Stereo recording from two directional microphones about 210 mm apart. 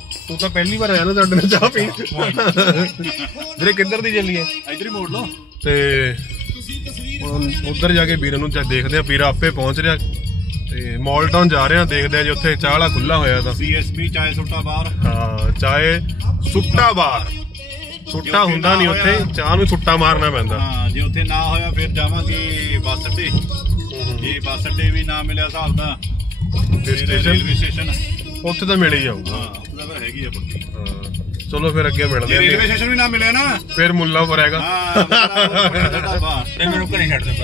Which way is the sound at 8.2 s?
15° left (ahead or behind).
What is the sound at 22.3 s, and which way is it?
Music, 25° right (ahead or behind).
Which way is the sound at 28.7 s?
5° left (ahead or behind).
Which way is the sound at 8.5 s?
Centre (ahead or behind).